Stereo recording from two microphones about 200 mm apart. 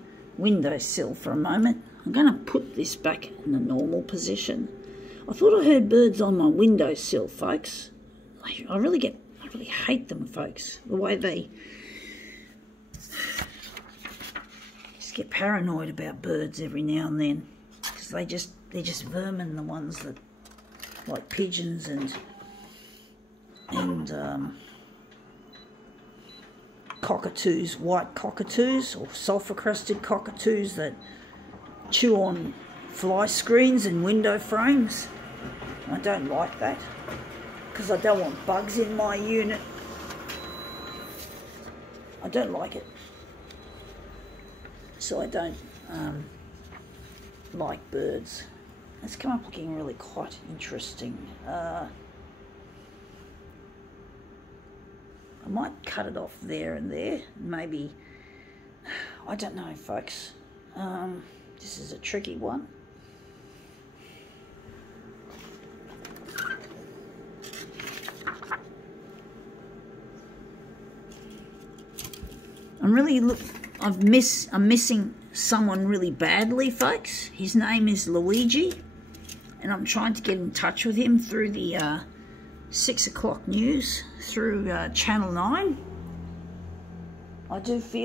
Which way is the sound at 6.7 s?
5° left (ahead or behind).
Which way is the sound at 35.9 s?
10° right (ahead or behind).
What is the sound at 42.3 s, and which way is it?
Speech, 10° right (ahead or behind).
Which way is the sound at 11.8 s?
10° right (ahead or behind).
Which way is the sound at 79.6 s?
15° right (ahead or behind).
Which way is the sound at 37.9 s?
10° right (ahead or behind).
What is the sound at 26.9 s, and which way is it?
Speech, 25° right (ahead or behind).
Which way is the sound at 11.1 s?
45° right (ahead or behind).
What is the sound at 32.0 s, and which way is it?
Speech, 20° right (ahead or behind).